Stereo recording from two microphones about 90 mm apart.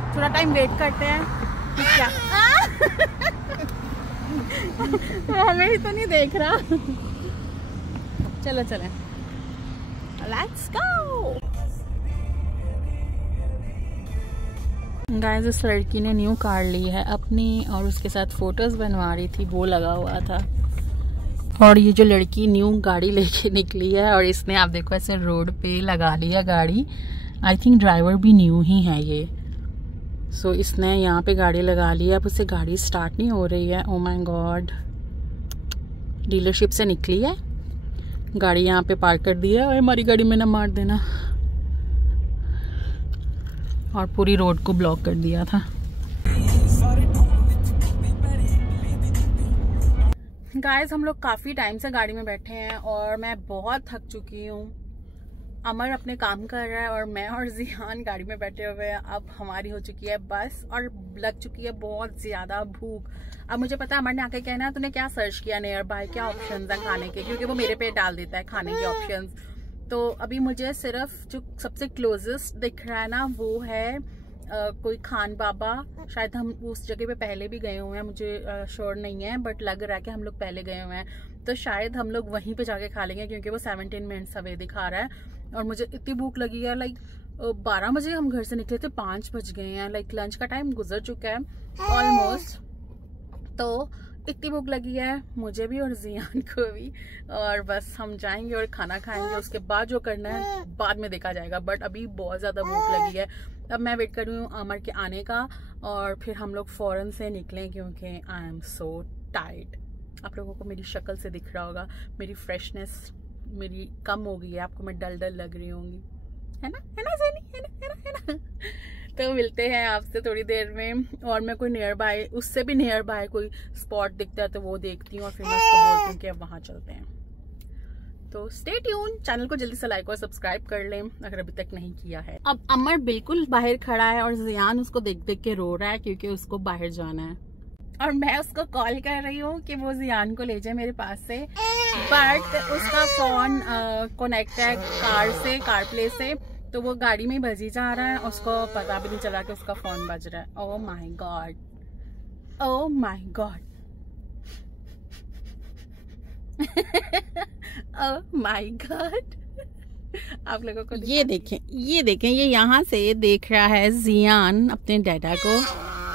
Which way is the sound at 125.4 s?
55° right (ahead or behind).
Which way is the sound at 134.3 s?
40° left (ahead or behind).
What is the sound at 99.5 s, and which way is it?
A woman's voice, 30° right (ahead or behind).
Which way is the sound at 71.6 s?
30° right (ahead or behind).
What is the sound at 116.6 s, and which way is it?
Speech, 20° right (ahead or behind).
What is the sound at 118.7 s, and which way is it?
Speech, 20° right (ahead or behind).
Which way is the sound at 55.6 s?
30° right (ahead or behind).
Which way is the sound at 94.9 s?
35° right (ahead or behind).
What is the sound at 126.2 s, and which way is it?
Speech, 25° right (ahead or behind).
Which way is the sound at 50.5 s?
25° right (ahead or behind).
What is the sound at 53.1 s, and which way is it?
Speech, 30° right (ahead or behind).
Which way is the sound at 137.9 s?
25° right (ahead or behind).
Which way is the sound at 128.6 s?
30° right (ahead or behind).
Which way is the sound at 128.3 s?
45° right (ahead or behind).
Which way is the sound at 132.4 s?
80° left.